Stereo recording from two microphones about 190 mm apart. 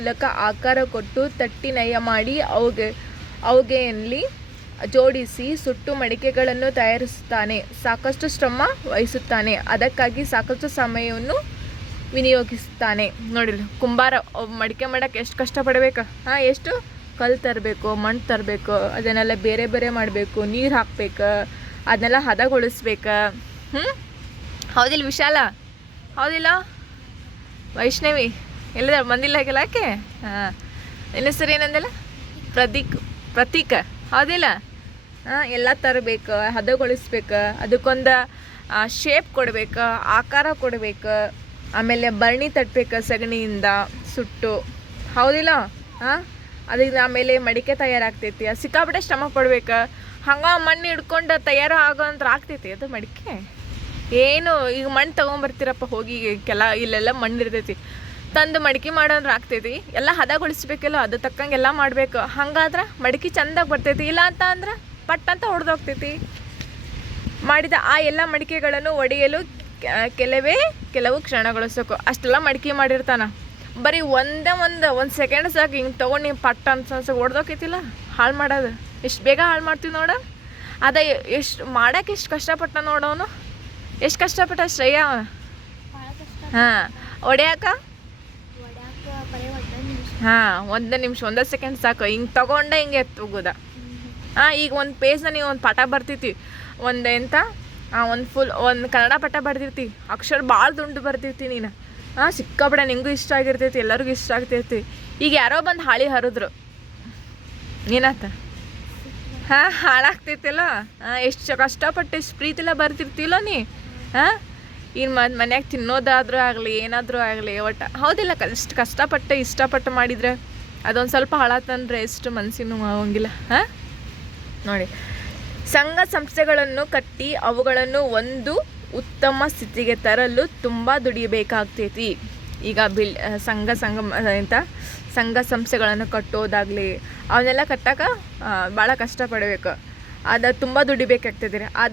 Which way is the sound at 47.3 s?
15° left (ahead or behind).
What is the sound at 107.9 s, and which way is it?
Speech, 5° left (ahead or behind).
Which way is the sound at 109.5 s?
5° left (ahead or behind).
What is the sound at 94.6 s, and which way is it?
Speech, 10° left (ahead or behind).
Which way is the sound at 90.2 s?
5° left (ahead or behind).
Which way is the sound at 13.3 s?
Centre (ahead or behind).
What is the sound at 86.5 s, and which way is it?
A woman's voice, 5° left (ahead or behind).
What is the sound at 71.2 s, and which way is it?
A woman's voice, 5° left (ahead or behind).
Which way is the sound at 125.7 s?
10° left (ahead or behind).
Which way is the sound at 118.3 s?
Centre (ahead or behind).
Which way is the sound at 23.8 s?
5° left (ahead or behind).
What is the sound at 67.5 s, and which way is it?
A woman's voice, 5° left (ahead or behind).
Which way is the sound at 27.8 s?
5° left (ahead or behind).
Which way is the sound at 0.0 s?
20° left (ahead or behind).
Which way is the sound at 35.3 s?
15° left (ahead or behind).